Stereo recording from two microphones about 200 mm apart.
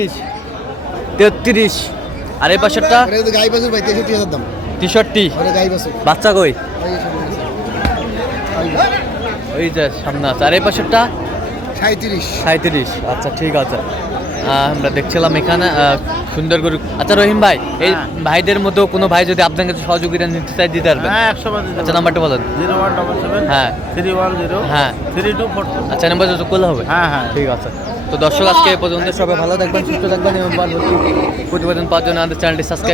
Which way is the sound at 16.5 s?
5° right (ahead or behind).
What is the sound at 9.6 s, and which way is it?
Speech, 5° right (ahead or behind).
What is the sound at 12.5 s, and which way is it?
Speech, 10° right (ahead or behind).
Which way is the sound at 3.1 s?
50° left (ahead or behind).